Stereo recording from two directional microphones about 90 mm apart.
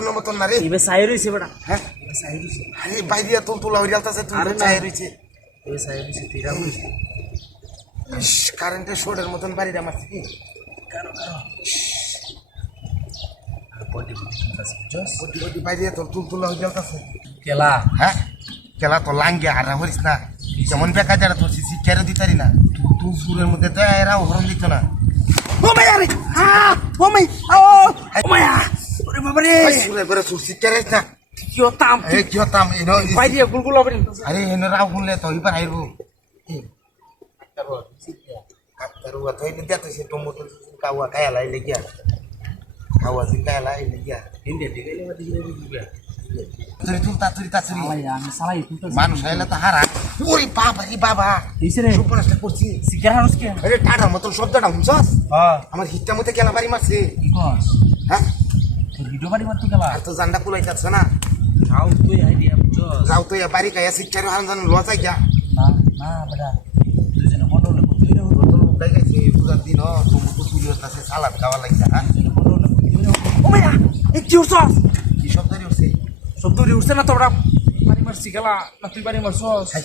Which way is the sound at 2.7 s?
25° left (ahead or behind).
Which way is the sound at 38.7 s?
20° left (ahead or behind).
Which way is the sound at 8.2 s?
40° left (ahead or behind).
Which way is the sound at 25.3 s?
30° left (ahead or behind).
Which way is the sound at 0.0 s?
30° left (ahead or behind).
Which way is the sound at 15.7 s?
20° left (ahead or behind).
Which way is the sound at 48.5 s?
20° left (ahead or behind).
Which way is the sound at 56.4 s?
30° left (ahead or behind).